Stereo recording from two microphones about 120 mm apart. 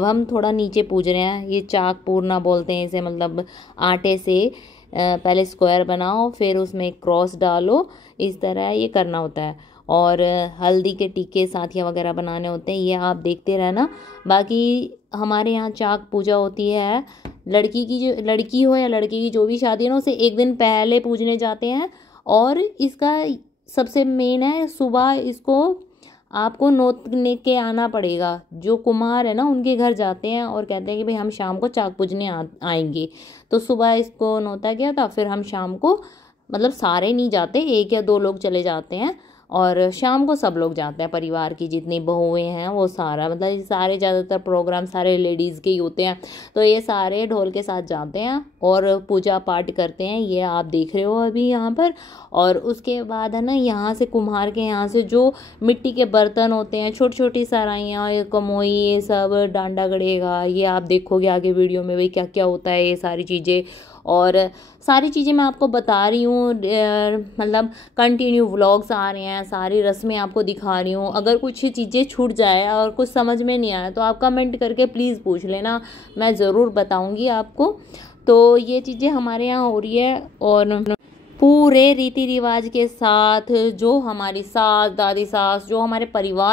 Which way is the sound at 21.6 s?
30° left (ahead or behind).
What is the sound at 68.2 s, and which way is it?
Speech, 55° left (ahead or behind).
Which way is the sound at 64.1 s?
25° left (ahead or behind).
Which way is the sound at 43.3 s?
30° left (ahead or behind).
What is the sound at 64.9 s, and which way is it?
Speech, 30° left (ahead or behind).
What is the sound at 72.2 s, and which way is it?
Speech, 45° left (ahead or behind).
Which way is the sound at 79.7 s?
45° left (ahead or behind).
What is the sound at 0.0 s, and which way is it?
Speech, 35° left (ahead or behind).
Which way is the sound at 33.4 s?
25° left (ahead or behind).